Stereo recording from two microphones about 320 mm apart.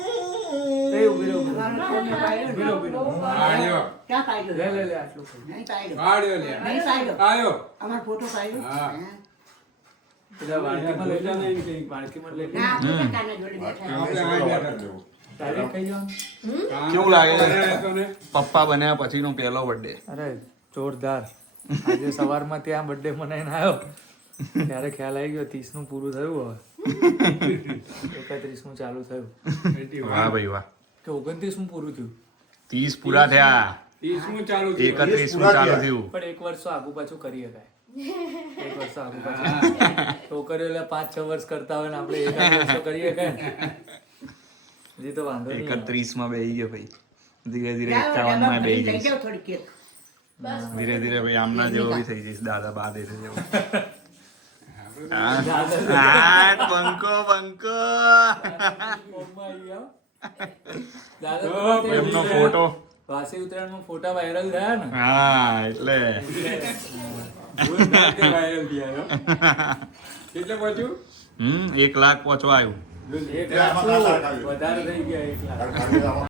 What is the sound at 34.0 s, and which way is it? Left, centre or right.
Speech, right.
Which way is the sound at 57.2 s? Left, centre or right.
Centre.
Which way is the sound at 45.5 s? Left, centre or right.
Centre.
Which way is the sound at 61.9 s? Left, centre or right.
Centre.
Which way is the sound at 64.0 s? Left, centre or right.
Centre.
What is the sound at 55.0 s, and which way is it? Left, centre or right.
A man's voice, centre.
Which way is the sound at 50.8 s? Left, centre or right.
Centre.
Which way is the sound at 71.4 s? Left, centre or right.
Centre.